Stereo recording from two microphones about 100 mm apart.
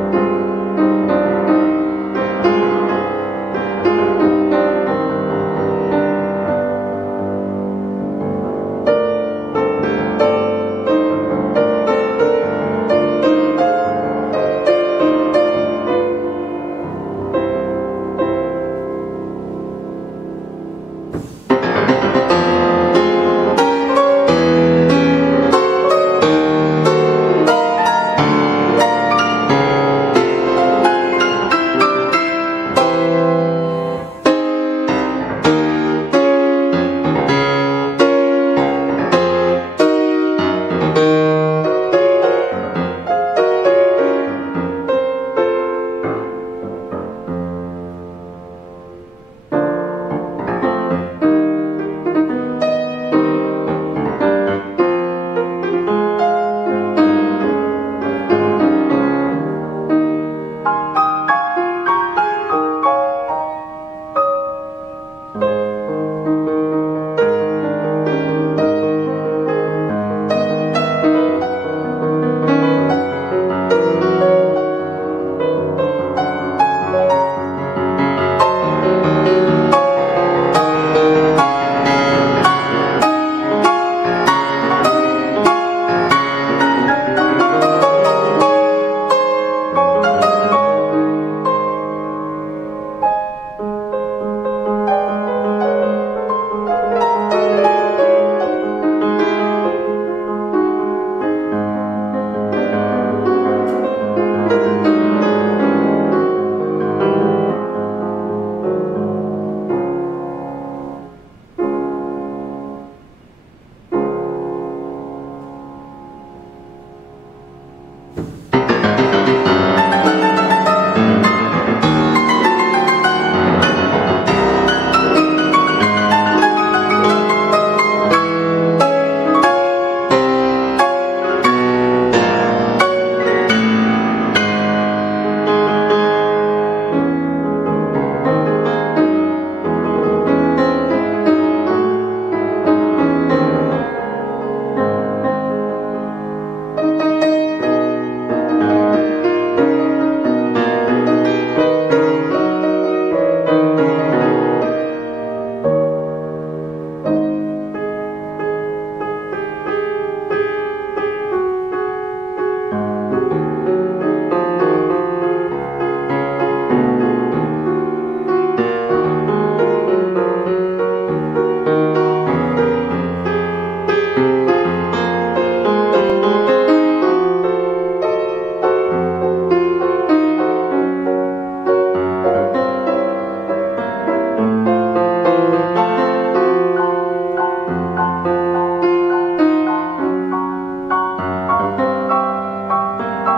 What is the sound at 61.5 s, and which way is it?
Music, 25° left (ahead or behind).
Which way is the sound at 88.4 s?
15° left (ahead or behind).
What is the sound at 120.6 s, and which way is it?
Music, centre (ahead or behind).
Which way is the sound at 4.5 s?
10° left (ahead or behind).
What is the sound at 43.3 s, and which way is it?
Music, 20° left (ahead or behind).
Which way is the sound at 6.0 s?
20° left (ahead or behind).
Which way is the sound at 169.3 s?
15° left (ahead or behind).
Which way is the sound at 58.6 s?
5° left (ahead or behind).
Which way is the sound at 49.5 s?
15° left (ahead or behind).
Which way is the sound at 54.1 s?
10° left (ahead or behind).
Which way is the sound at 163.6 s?
15° left (ahead or behind).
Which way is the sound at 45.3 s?
15° left (ahead or behind).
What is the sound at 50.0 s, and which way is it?
Music, centre (ahead or behind).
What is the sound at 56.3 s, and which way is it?
Music, 5° left (ahead or behind).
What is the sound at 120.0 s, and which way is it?
Music, 20° left (ahead or behind).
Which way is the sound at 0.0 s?
20° left (ahead or behind).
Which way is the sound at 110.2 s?
20° left (ahead or behind).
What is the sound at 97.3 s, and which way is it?
Music, 15° left (ahead or behind).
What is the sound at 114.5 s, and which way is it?
Music, 25° left (ahead or behind).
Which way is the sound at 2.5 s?
15° left (ahead or behind).